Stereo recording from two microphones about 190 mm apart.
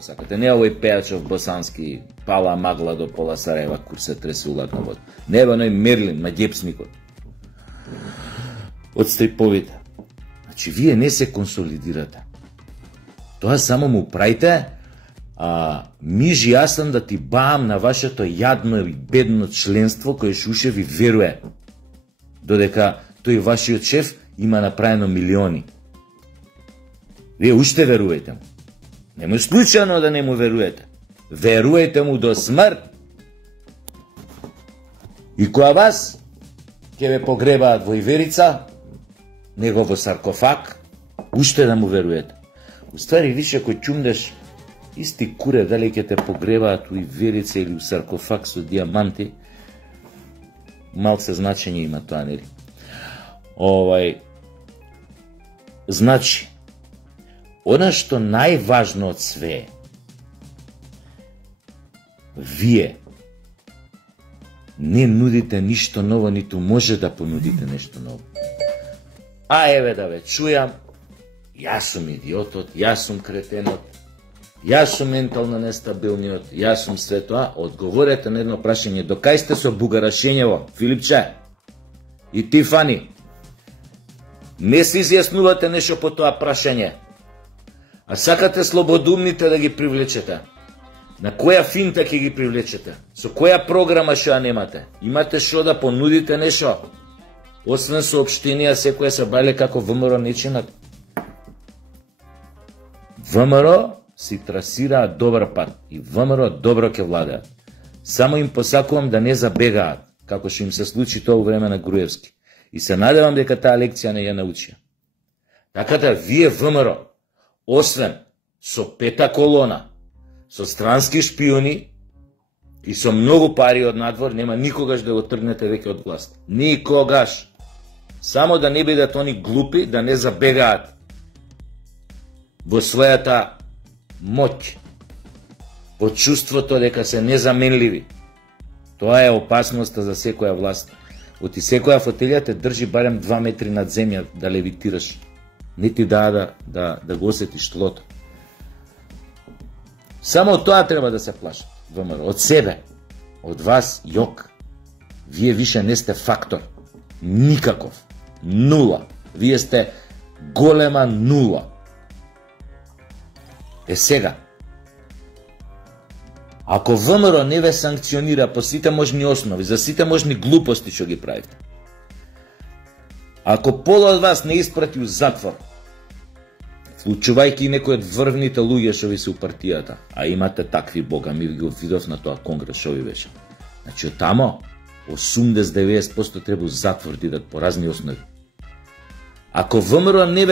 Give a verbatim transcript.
Сакате, не овој пејачов босански, Пала Магла до пола Сараева, кур се тресуваат на вод. Не оној Мерлин, на гепсникот. Од стриповите. Значи, вие не се консолидирате. Тоа само му правите, а, мижи јас сам да ти баам на вашето јадно и бедно членство, кое Шуше ви веруе. Додека тој вашиот шеф има направено милиони. Вие уште веруете му. Нема случајно да не му веруете. Веруете му до смрт. И која вас ќе ве погребаат во иверица, него во саркофаг, уште да му веруете. Уствари, више кој чумдеш, исти куре дали ќе те погребаат у иверица или у саркофаг со диаманти, малко се значење има тоа, нели? Овај, значи, она што најважно од све е, вие не нудите ништо ново, ниту може да понудите нешто ново. А еве да ве чујам, јас сум идиотот, јас сум кретенот, јас сум ментално нестабилниот, јас сум све тоа. Одговорете на едно прашање, до кај сте со Бугарашењево, Филипче и ти, Фани? Не се изјаснувате нешто по тоа прашање, а сакате слободумните да ги привлечете. На која финта ќе ги привлечете? Со која програма што ја немате? Имате што да понудите нешто? Освен соопштенија секоја се бајле како ВМРО нечинат. ВМРО си трасираат добар пат и ВМРО добро ќе владеат. Само им посакувам да не забегаат, како што им се случи тоа во време на Груевски. И се надевам дека таа лекција не ја научија. Така да вие ВМРО, освен со пета колона, со странски шпиони и со многу пари од надвор, нема никогаш да го тргнете веќе од власт. Никогаш. Само да не бидат они глупи, да не забегаат во својата моќ, во чувството дека се незаменливи. Тоа е опасноста за секоја власт. Оти секоја фотелија те држи барем два метри над земја да левитираш. Не ти даа да, да, да го осетиш тлото. Само тоа треба да се плашат. ВМРО. Од себе. Од вас, јок. Вие више не сте фактор. Никаков. Нула. Вие сте голема нула. Е сега. Ако ВМРО не ве санкционира по сите можни основи, за сите можни глупости што ги правите, ако пола од вас не испрати у затвор, вклучувајќи и некој од врвните луѓе што ви се у партијата, а имате такви, бога ми го видов на тоа конгрес што ви беше. Значи од тамо осумдесет до деведесет проценти треба у затвор да идат по разни основи. Ако ВМРО не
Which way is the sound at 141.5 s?
15° left (ahead or behind).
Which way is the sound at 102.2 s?
Centre (ahead or behind).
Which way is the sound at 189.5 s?
20° left (ahead or behind).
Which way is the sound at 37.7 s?
15° left (ahead or behind).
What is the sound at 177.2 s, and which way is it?
A man's voice, 20° left (ahead or behind).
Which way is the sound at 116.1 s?
15° left (ahead or behind).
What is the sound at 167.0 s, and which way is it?
Speech, 20° left (ahead or behind).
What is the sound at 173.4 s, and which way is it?
A man's voice, 15° left (ahead or behind).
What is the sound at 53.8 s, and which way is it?
Speech, 40° right (ahead or behind).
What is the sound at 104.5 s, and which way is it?
Speech, 15° left (ahead or behind).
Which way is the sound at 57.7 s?
20° left (ahead or behind).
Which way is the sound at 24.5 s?
15° left (ahead or behind).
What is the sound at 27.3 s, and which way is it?
Speech, 15° left (ahead or behind).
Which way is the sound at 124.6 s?
15° left (ahead or behind).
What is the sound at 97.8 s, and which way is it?
Speech, 15° left (ahead or behind).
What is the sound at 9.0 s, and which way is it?
Speech, 15° left (ahead or behind).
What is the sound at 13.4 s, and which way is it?
Speech, 20° left (ahead or behind).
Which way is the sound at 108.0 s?
15° left (ahead or behind).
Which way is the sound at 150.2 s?
20° left (ahead or behind).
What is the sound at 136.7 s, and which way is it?
Speech, 20° left (ahead or behind).